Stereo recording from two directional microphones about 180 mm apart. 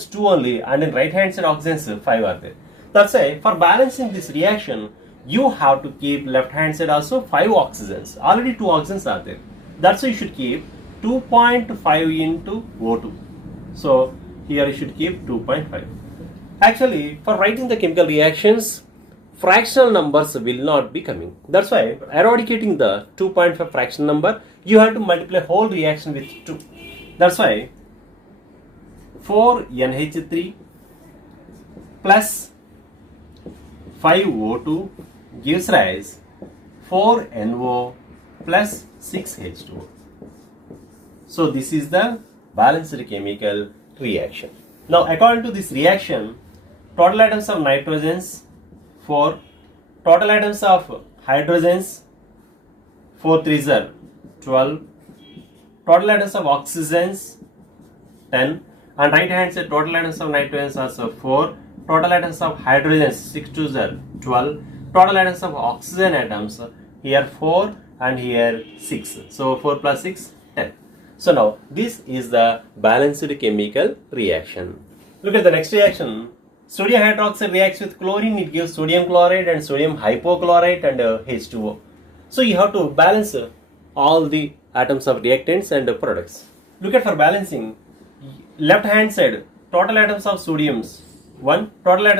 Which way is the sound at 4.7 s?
30° right (ahead or behind).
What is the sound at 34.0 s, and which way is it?
Speech, 25° right (ahead or behind).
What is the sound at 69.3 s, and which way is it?
Speech, 20° right (ahead or behind).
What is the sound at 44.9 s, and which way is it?
Speech, 25° right (ahead or behind).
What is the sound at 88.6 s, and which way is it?
Speech, 25° right (ahead or behind).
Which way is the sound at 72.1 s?
35° right (ahead or behind).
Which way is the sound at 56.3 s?
25° right (ahead or behind).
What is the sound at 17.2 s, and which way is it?
Speech, 30° right (ahead or behind).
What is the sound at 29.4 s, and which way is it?
Speech, 25° right (ahead or behind).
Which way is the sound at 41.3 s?
25° right (ahead or behind).